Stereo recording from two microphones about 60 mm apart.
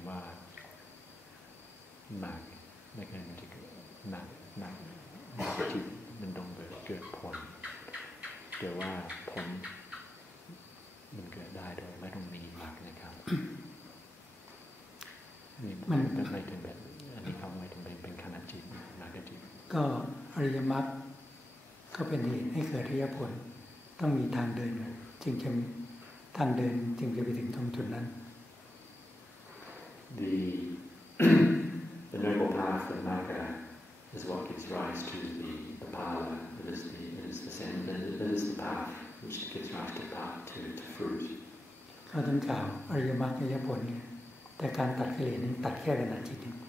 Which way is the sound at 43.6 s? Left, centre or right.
Centre.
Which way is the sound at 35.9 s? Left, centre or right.
Left.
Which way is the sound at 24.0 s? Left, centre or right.
Centre.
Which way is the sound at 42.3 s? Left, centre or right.
Centre.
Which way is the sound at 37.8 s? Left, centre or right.
Left.